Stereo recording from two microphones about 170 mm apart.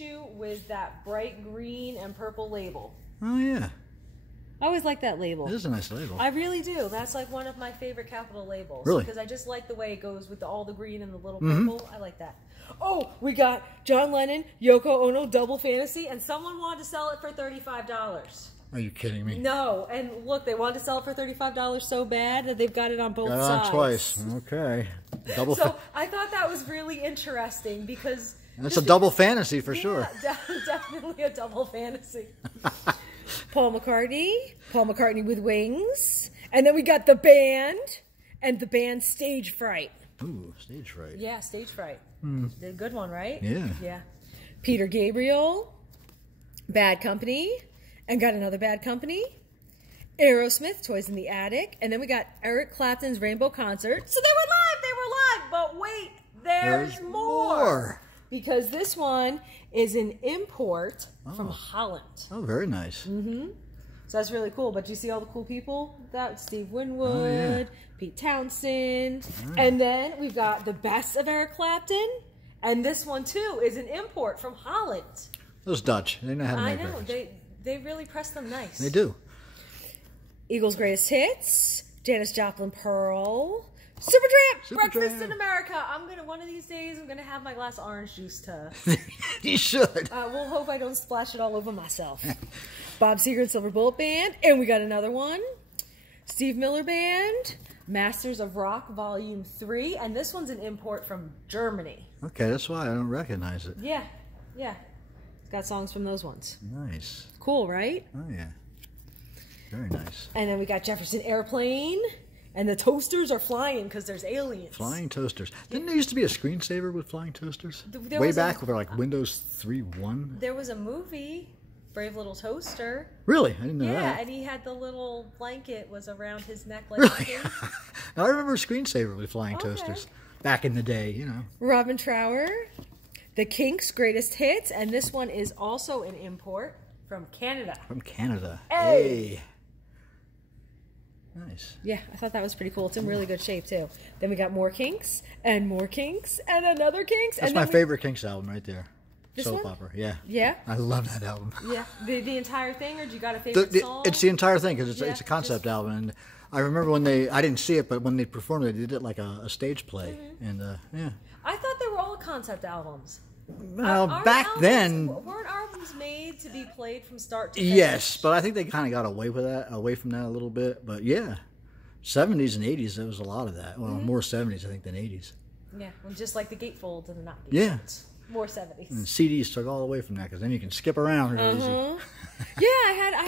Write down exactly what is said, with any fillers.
with that bright green and purple label. Oh yeah. I always like that label. It is a nice label. I really do. That's like one of my favorite Capital labels. Really? Because I just like the way it goes with the, all the green and the little purple. Mm-hmm. I like that. Oh, we got John Lennon, Yoko Ono Double Fantasy, and someone wanted to sell it for thirty-five dollars. Are you kidding me? No, and look, they wanted to sell it for thirty-five dollars so bad that they've got it on both got it sides. On twice. Okay. Double. So I thought that was really interesting because that's a double fantasy for yeah, sure. Definitely a double fantasy. Paul McCartney, Paul McCartney with Wings, and then we got the band and the band Stage Fright. Ooh, Stage Fright. Yeah, Stage Fright. Hmm. A good one, right? Yeah. Yeah. Peter Gabriel, Bad Company, and got another Bad Company. Aerosmith, Toys in the Attic, and then we got Eric Clapton's Rainbow Concert. So they were live, they were live, but wait, there's, there's more. more. Because this one is an import oh. from Holland. Oh, very nice. Mm-hmm. So that's really cool. But do you see all the cool people? That's Steve Winwood, oh, yeah. Pete Townsend. Right. And then we've got the best of Eric Clapton. And this one, too, is an import from Holland. Those Dutch. They know how to make I know. Records. They, they really press them nice. They do. Eagles' Greatest Hits. Janis Joplin Pearl. Supertramp, Super Breakfast Tramp. in America. I'm gonna one of these days. I'm gonna have my glass of orange juice to. You should. Uh, we'll hope I don't splash it all over myself. Bob Seger and Silver Bullet Band, and we got another one. Steve Miller Band, Masters of Rock Volume Three, and this one's an import from Germany. Okay, that's why I don't recognize it. Yeah, yeah. It's got songs from those ones. Nice. Cool, right? Oh yeah. Very nice. And then we got Jefferson Airplane. And the toasters are flying because there's aliens. Flying toasters. Didn't there used to be a screensaver with flying toasters? There Way back a, with like Windows three point one? There was a movie, Brave Little Toaster. Really? I didn't know yeah, that. Yeah, and he had the little blanket was around his neck like really? I remember a screensaver with flying okay. toasters back in the day, you know. Robin Trower, The Kinks' Greatest Hits, and this one is also an import from Canada. From Canada. Hey! hey. Nice. Yeah, I thought that was pretty cool. It's in really good shape, too. Then we got more Kinks, and more Kinks, and another Kinks. That's and my we... favorite Kinks album right there. This Soap one? Opera, yeah. Yeah? I love that album. Yeah. The, the entire thing, or do you got a favorite the, the, song? It's the entire thing, because it's, yeah, it's a concept just... album. And I remember when they, I didn't see it, but when they performed it, they did it like a, a stage play. Mm-hmm. And, uh, yeah. I thought they were all concept albums. Well, our, back albums, then... Weren't albums made to be played from start to finish? Yes, but I think they kind of got away with that, away from that a little bit. But yeah, seventies and eighties, there was a lot of that. Well, mm-hmm. more seventies, I think, than eighties. Yeah, well, just like the gatefolds and the not gatefolds. Yeah. More seventies. And C Ds took all away from that, because then you can skip around really uh-huh. easy. Yeah, I had... I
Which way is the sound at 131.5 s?
55° right (ahead or behind).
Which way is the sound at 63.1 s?
20° right (ahead or behind).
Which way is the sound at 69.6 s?
30° right (ahead or behind).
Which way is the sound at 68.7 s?
35° right (ahead or behind).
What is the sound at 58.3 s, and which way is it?
A woman's voice, 25° right (ahead or behind).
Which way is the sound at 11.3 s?
Centre (ahead or behind).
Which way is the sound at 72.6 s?
15° right (ahead or behind).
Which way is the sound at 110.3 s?
40° right (ahead or behind).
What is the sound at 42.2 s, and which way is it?
Speech, 5° left (ahead or behind).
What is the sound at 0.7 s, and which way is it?
A woman's voice, 5° right (ahead or behind).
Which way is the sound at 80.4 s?
50° right (ahead or behind).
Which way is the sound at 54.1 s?
30° right (ahead or behind).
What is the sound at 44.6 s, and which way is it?
A woman's voice, 60° right (ahead or behind).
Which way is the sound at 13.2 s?
30° right (ahead or behind).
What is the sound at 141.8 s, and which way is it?
Speech, 50° right (ahead or behind).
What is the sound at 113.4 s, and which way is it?
Speech, 15° right (ahead or behind).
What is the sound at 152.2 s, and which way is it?
Speech, 5° right (ahead or behind).